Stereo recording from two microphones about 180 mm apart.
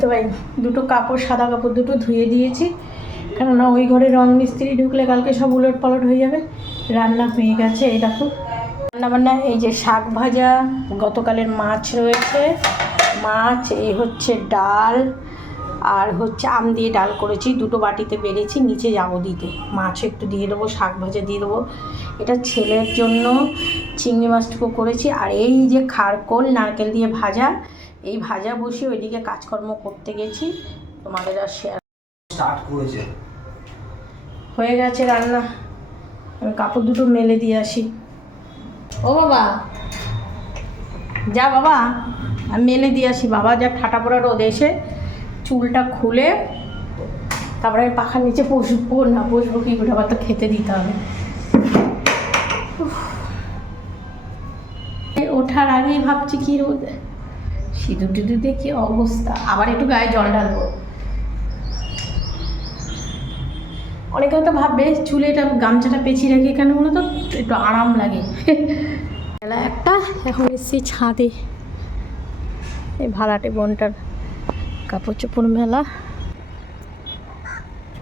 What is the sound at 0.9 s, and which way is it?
A woman's voice, 5° left (ahead or behind).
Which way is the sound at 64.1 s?
Centre (ahead or behind).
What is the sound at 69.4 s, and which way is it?
A woman's voice, 25° left (ahead or behind).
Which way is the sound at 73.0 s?
10° left (ahead or behind).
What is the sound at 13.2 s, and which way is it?
A woman's voice, 10° left (ahead or behind).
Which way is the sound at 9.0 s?
5° left (ahead or behind).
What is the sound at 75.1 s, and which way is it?
A woman's voice, 5° right (ahead or behind).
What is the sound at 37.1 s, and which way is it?
A woman's voice, 5° left (ahead or behind).